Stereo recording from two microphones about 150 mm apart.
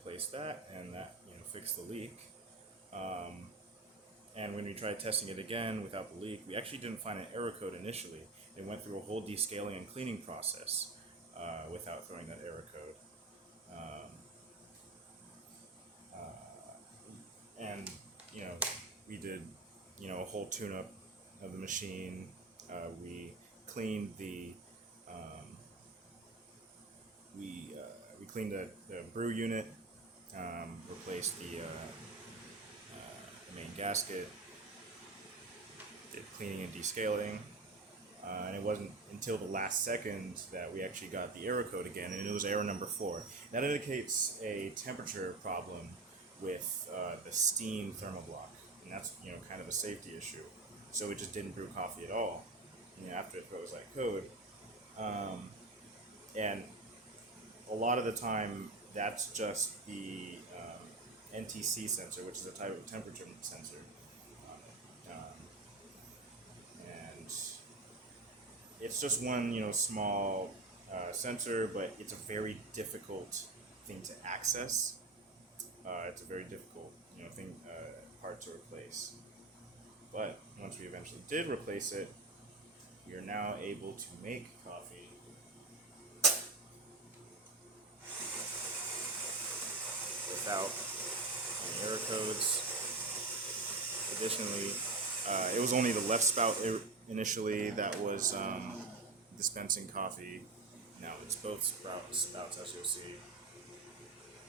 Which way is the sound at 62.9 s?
65° right (ahead or behind).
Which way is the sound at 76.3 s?
55° right (ahead or behind).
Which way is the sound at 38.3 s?
65° right (ahead or behind).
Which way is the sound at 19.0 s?
80° right.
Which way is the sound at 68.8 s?
60° right (ahead or behind).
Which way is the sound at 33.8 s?
45° right (ahead or behind).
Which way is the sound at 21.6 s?
60° right (ahead or behind).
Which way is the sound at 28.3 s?
60° right (ahead or behind).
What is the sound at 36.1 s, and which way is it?
Speech, 55° right (ahead or behind).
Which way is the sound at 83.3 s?
65° right (ahead or behind).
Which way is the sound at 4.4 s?
40° right (ahead or behind).